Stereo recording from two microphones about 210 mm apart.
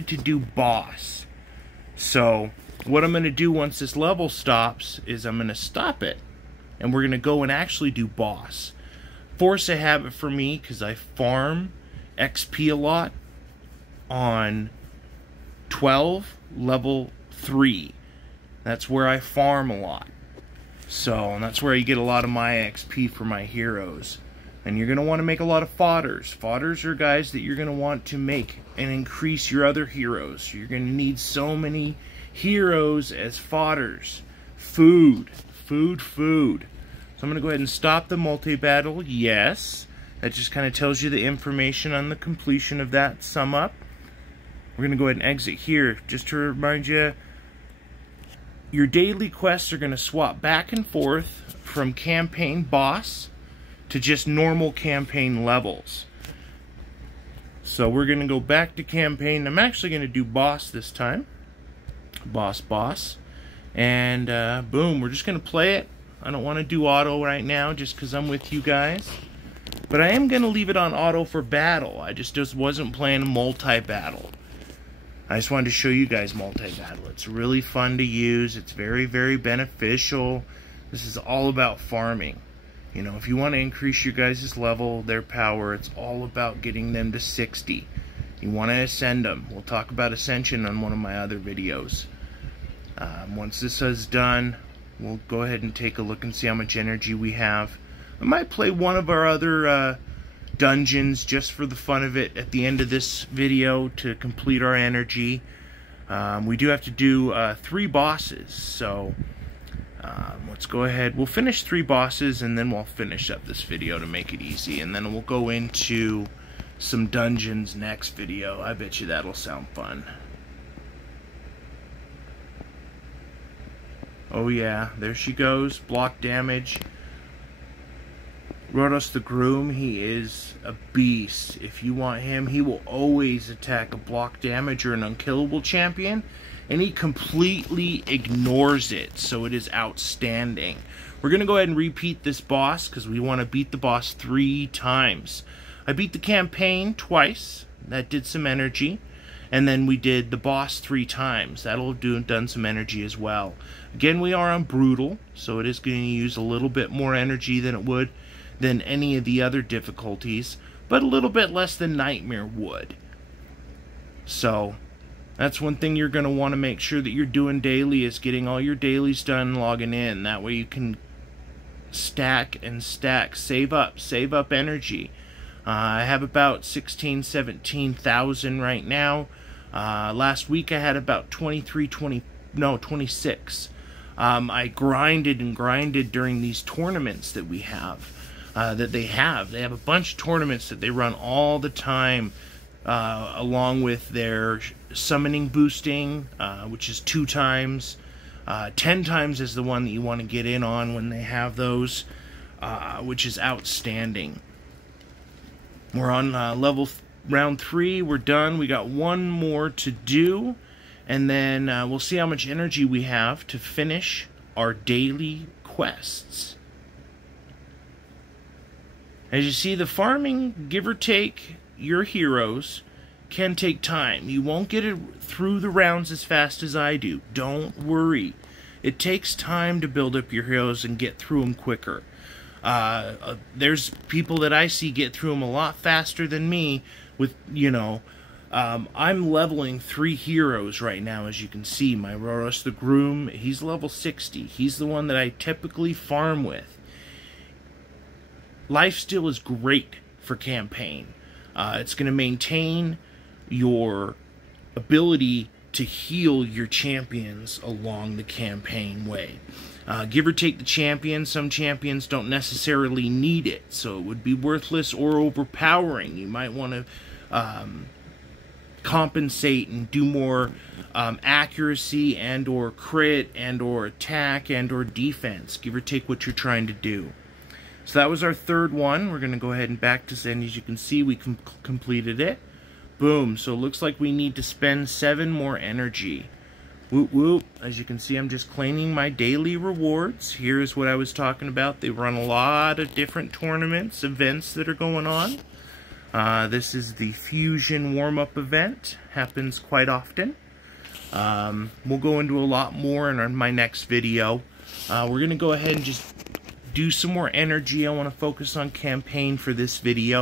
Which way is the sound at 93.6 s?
20° right (ahead or behind).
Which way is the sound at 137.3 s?
5° right (ahead or behind).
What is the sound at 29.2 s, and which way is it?
Speech, 20° right (ahead or behind).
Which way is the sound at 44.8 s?
10° right (ahead or behind).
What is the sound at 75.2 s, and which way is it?
Speech, 10° right (ahead or behind).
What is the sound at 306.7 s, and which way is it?
Speech, 5° right (ahead or behind).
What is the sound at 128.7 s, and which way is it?
Speech, 15° right (ahead or behind).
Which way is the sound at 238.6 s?
10° right (ahead or behind).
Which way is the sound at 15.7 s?
5° right (ahead or behind).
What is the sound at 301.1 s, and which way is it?
Speech, 30° right (ahead or behind).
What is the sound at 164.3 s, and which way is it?
Speech, 5° right (ahead or behind).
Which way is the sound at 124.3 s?
10° right (ahead or behind).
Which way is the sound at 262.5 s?
Centre (ahead or behind).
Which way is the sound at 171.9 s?
5° right (ahead or behind).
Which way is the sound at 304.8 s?
25° right (ahead or behind).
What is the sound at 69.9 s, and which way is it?
Speech, 10° right (ahead or behind).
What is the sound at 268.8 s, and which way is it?
Speech, 5° right (ahead or behind).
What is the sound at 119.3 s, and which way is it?
Speech, 5° right (ahead or behind).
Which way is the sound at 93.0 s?
10° right (ahead or behind).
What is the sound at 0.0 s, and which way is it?
Speech, 10° right (ahead or behind).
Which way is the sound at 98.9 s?
10° right (ahead or behind).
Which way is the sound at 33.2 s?
5° right (ahead or behind).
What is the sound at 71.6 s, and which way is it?
Speech, 5° right (ahead or behind).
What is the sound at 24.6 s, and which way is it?
Speech, 10° right (ahead or behind).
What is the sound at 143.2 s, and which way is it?
Speech, 5° right (ahead or behind).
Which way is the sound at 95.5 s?
20° right (ahead or behind).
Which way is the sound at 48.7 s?
10° right (ahead or behind).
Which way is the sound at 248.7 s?
5° right (ahead or behind).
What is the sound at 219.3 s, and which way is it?
Speech, centre (ahead or behind).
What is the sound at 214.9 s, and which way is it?
Speech, 5° right (ahead or behind).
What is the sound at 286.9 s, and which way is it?
Speech, 15° right (ahead or behind).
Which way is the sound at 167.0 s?
5° right (ahead or behind).